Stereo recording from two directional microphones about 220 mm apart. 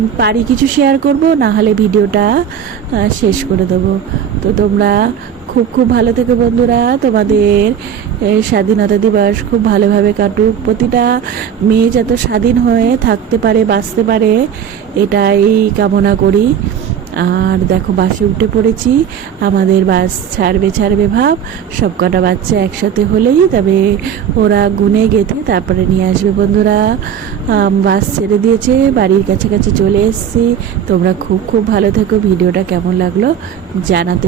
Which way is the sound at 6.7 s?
45° right (ahead or behind).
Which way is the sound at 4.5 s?
45° right (ahead or behind).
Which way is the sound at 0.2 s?
45° right (ahead or behind).